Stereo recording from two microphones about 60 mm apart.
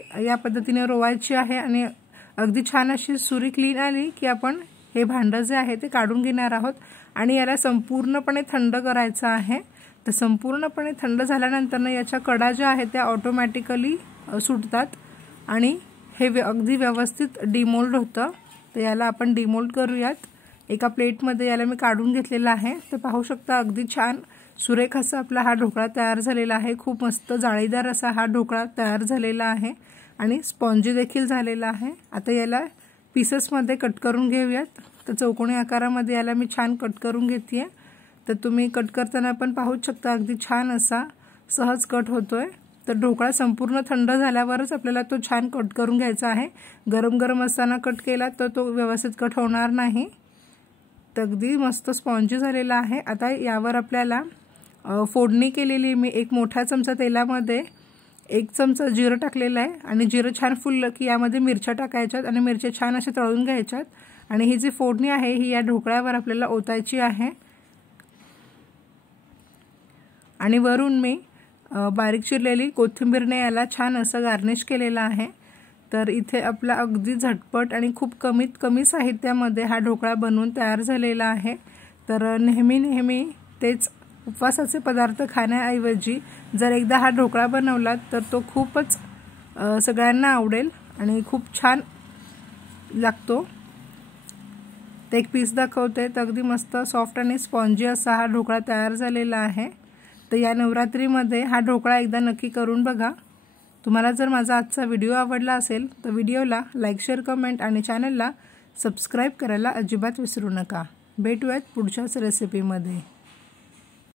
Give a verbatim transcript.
या पद्धतीने रोवायची आहे आणि अगदी छान अशी सुरी क्लीन आली की आपण हे भांडं जे आहे ते काढून घेणार आहोत आणि याला संपूर्णपणे थंड करायचं आहे। तर संपूर्णपणे थंड झाल्यानंतर याच्या कडा ज्या आहेत त्या ऑटोमॅटिकली सुटतात आणि हे अगदी व्यवस्थित डिमोल्ड होतं। तर याला आपण डिमोल्ड करूयात। एका प्लेटमध्ये याला मी काढून घेतलेलं आहे। तर पाहू शकता अगदी छान सुरेख असा आपला हा ढोकळा तयार झालेला आहे। खूप मस्त जाळीदार असा हा ढोकळा तयार झालेला आहे आणि स्पॉन्जी देखील झालेला आहे। आता याला पीसेसमध्ये कट करून घेऊयात। तर चौकोनी आकारामध्ये याला मी छान कट करून घेतेय। तर तुम्ही कट करताना पण पाहू शकता अगदी छान असा सहज कट होतोय। तर ढोकळा संपूर्ण थंड झाल्यावरच आपल्याला तो छान कट करून घ्यायचा आहे। गरम गरम असताना कट केला तर तो व्यवस्थित कट होणार नाही। तर अगदी मस्त स्पॉन्जी झालेला आहे। आता यावर आपल्याला फोडणी केलेली मी एक मोठा चमचा तेलामध्ये एक चमचा जिरं टाकलेलं आहे आणि जिरं छान फुललं की यामध्ये मिरच्या टाकायच्यात आणि मिरच्या छान अशा तळून घ्यायच्यात आणि ही जी फोडणी आहे ही या ढोकळ्यावर आपल्याला ओतायची आहे। आणि वरून मी बारीक चिरलेली कोथिंबीरने याला छान असं गार्निश केलेलं आहे। तर इथे आपला अगदी झटपट आणि खूप कमीत कमी साहित्यामध्ये हा ढोकळा बनवून तयार झालेला आहे। तर नेहमी नेहमी तेच उपवासाचे पदार्थ खाण्याऐवजी जर एकदा हा ढोकळा बनवला तर तो खूपच सगळ्यांना आवडेल आणि खूप छान लागतो। ते एक पीस दाखवते तर अगदी मस्त सॉफ्ट आणि स्पॉन्जी असा हा ढोकळा तयार झालेला आहे। तर या नवरात्रीमध्ये हा ढोकळा एकदा नक्की करून बघा। तुम्हाला जर माझा आजचा व्हिडिओ आवडला असेल तर व्हिडिओला लाईक शेअर कमेंट आणि चॅनलला सबस्क्राईब करायला अजिबात विसरू नका। भेटूयात पुढच्याच रेसिपीमध्ये।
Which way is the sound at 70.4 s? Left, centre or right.
Left.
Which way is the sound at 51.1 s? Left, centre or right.
Left.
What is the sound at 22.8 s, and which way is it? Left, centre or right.
Speech, left.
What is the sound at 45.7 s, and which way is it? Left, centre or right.
Speech, left.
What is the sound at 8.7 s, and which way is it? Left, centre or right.
A woman's voice, left.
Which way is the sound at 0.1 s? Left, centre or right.
Left.